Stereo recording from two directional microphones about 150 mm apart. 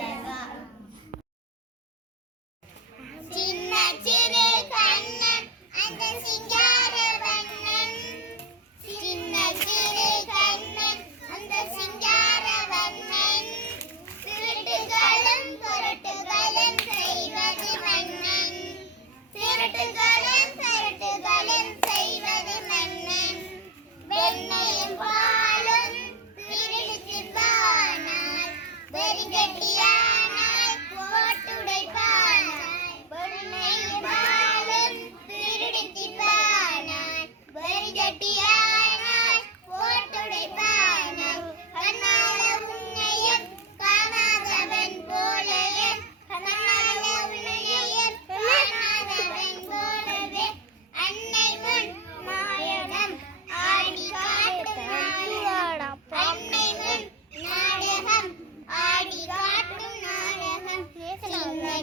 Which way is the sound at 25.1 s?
60° left (ahead or behind).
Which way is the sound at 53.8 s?
55° left (ahead or behind).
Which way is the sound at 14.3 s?
20° left (ahead or behind).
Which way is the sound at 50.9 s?
60° left (ahead or behind).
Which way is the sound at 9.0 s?
65° left (ahead or behind).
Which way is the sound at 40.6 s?
60° left (ahead or behind).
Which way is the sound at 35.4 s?
60° left (ahead or behind).